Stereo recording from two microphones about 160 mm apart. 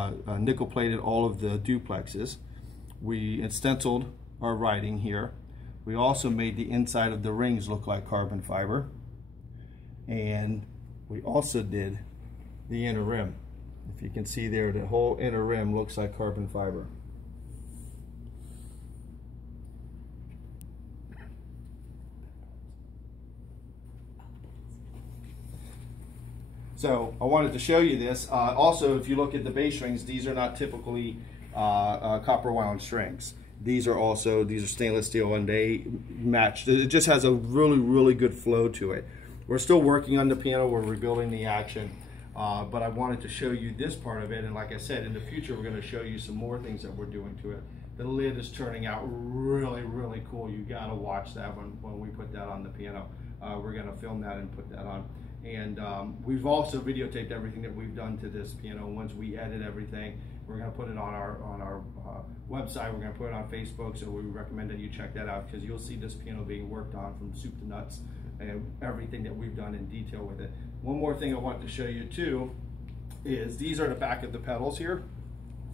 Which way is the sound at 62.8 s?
10° right (ahead or behind).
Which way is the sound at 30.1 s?
30° right (ahead or behind).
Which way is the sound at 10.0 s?
45° right (ahead or behind).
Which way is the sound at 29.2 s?
10° right (ahead or behind).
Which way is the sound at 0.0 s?
35° right (ahead or behind).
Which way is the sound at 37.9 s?
45° right (ahead or behind).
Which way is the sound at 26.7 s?
40° right (ahead or behind).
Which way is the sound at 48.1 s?
10° right (ahead or behind).